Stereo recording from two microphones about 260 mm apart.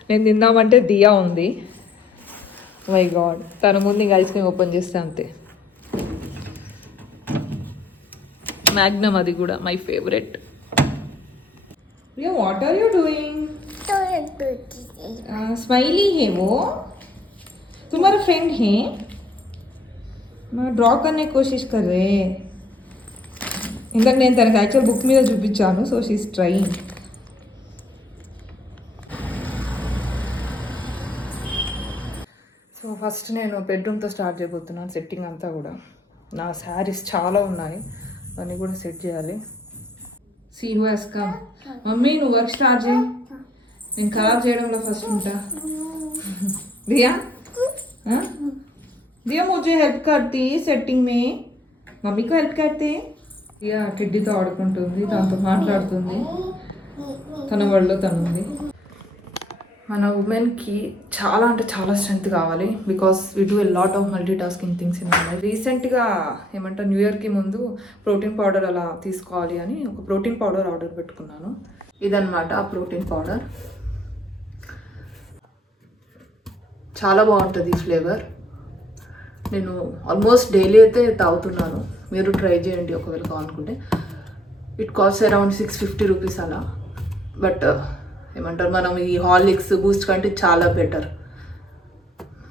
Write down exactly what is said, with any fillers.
నేను తిందామంటే దియా ఉంది. My God, తన ముందు ఇంకా ఐస్ క్రీమ్ ఓపెన్ చేస్తే అంతే. మ్యాగ్నమ్, అది కూడా my favourite. What are you doing? Smiley है वो, तुम्हारा फ्रेंड है. मैं ड्रॉ करने की कोशिश कर रहे. इंदाक నేను తనకి యాక్చువల్ బుక్ మీద చూపించాను. So she is trying. So first నేను బెడ్రూమ్తో స్టార్ట్ చేయబోతున్నాను. సెట్టింగ్ అంతా కూడా నా శారీస్ చాలా ఉన్నాయి, అన్నీ కూడా సెట్ చేయాలి. See who has come. Mummy నువ్వు వర్క్ స్టార్ట్ చేయి, నేను ఖరాబ్ చేయడంలో ఫస్ట్ ఉంటా. दिया हाँ दिया मुझे हेल्प करती सेटिंग में, मम्मी को हेल्प करते. दिया టిడ్డీతో ఆడుకుంటుంది, దాంతో మాట్లాడుతుంది, తన వరల్డ్లో తను ఉంది. మన ఉమెన్కి చాలా అంటే చాలా స్ట్రెంగ్త్ కావాలి. Because we do a lot of multi tasking things in life. రీసెంట్గా ఏమంటారు, న్యూ ఇయర్కి ముందు ప్రోటీన్ పౌడర్ అలా తీసుకోవాలి అని ఒక ప్రోటీన్ పౌడర్ ఆర్డర్ పెట్టుకున్నాను. ఇదన్నమాట ఆ ప్రోటీన్ పౌడర్. చాలా బాగుంటుంది ఫ్లేవర్. నేను ఆల్మోస్ట్ డైలీ అయితే తాగుతున్నాను. మీరు ట్రై చేయండి ఒకవేళ కావాలనుకుంటే. It cost around six fifty rupees అలా. బట్ ఏమంటారు, మనం ఈ హార్లిక్స్ బూస్ట్ కంటే చాలా బెటర్.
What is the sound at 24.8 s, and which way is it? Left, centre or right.
A woman's voice, centre.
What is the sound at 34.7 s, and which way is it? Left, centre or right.
A woman's voice, centre.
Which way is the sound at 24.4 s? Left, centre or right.
Centre.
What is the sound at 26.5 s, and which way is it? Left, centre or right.
Speech, centre.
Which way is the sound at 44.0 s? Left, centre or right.
Centre.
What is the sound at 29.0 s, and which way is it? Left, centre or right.
Vehicle, centre.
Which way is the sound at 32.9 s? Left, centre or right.
Centre.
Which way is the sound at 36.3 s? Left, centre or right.
Centre.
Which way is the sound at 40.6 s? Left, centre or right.
Centre.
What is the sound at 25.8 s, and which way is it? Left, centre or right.
A woman's voice, centre.